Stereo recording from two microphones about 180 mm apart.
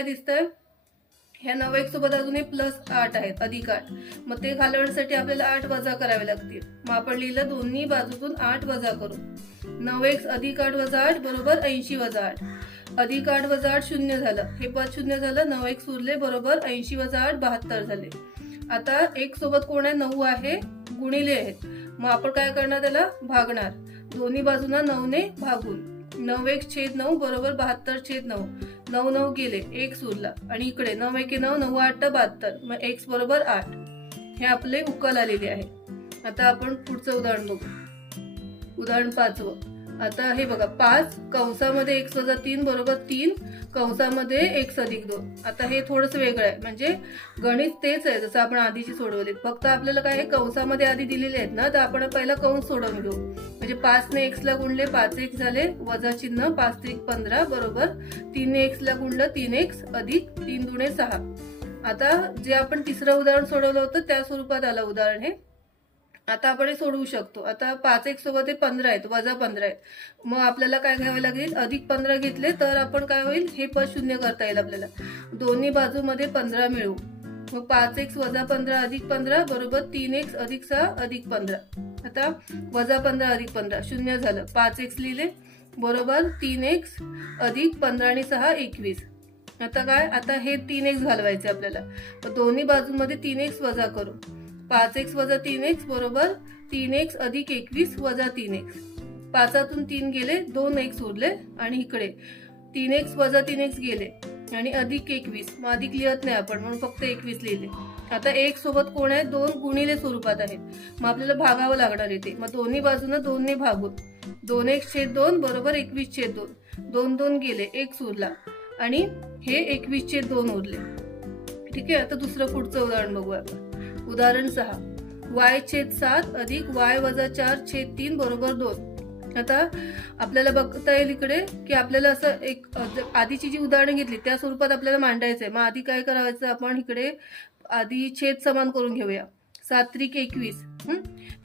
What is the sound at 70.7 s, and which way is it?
Speech, 60° right (ahead or behind).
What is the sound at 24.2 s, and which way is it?
Speech, 65° right (ahead or behind).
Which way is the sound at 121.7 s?
55° right (ahead or behind).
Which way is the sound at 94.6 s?
60° right (ahead or behind).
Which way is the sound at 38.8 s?
65° right (ahead or behind).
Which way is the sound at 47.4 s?
65° right (ahead or behind).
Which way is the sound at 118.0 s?
60° right (ahead or behind).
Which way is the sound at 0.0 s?
60° right (ahead or behind).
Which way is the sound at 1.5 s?
60° right (ahead or behind).